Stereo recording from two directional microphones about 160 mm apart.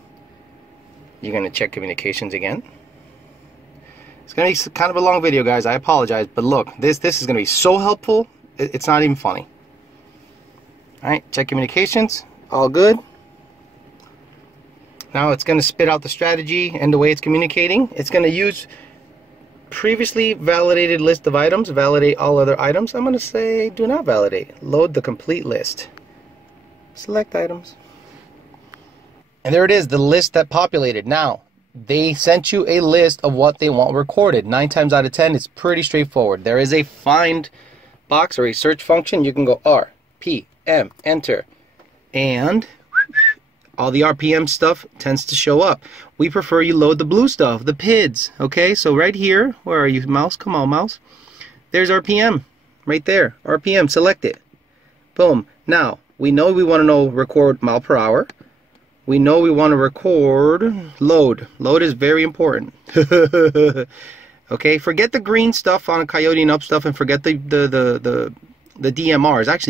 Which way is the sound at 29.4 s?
5° right (ahead or behind).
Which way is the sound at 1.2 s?
15° left (ahead or behind).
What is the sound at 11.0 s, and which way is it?
Speech, 15° left (ahead or behind).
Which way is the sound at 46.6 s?
10° right (ahead or behind).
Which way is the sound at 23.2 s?
15° left (ahead or behind).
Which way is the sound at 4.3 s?
15° left (ahead or behind).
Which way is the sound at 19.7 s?
15° left (ahead or behind).